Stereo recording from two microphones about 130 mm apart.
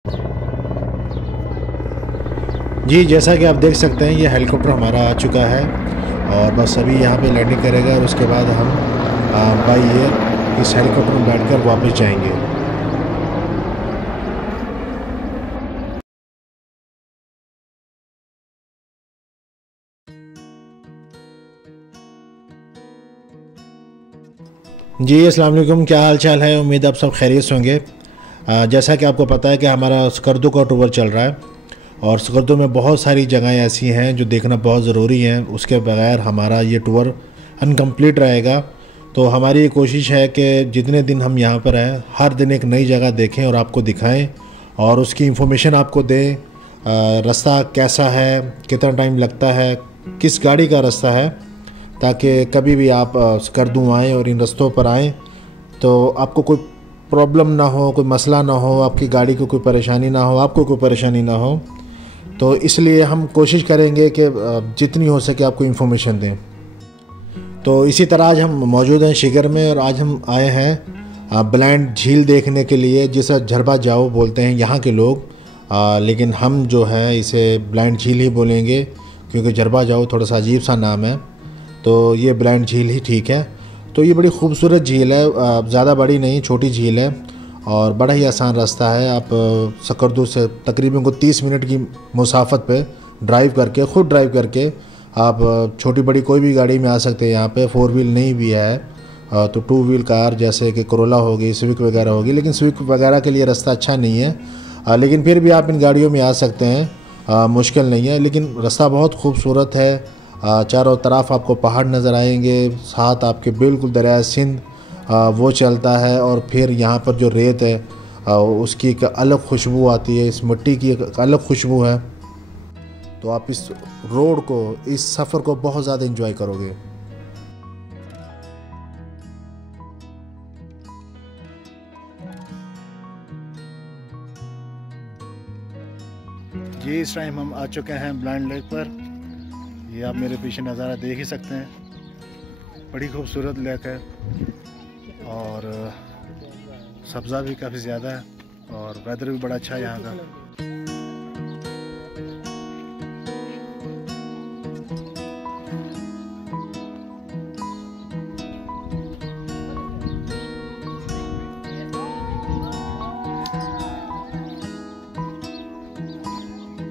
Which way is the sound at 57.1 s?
50° right (ahead or behind).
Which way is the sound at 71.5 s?
45° right (ahead or behind).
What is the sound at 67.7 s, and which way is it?
A man's voice, 45° right (ahead or behind).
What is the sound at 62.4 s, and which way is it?
Speech, 40° right (ahead or behind).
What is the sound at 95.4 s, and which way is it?
A man's voice, 35° right (ahead or behind).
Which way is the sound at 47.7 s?
50° right (ahead or behind).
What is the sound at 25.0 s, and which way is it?
Speech, 65° right (ahead or behind).